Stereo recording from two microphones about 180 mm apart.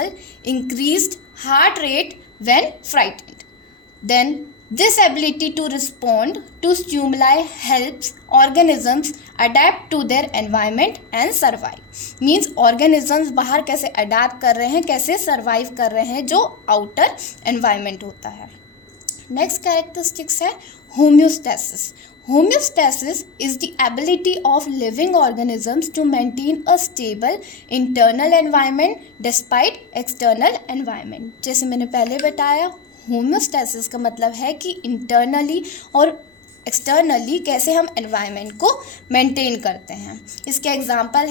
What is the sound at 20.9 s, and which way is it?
A woman's voice, 45° left (ahead or behind).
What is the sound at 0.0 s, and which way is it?
A woman's voice, 55° left (ahead or behind).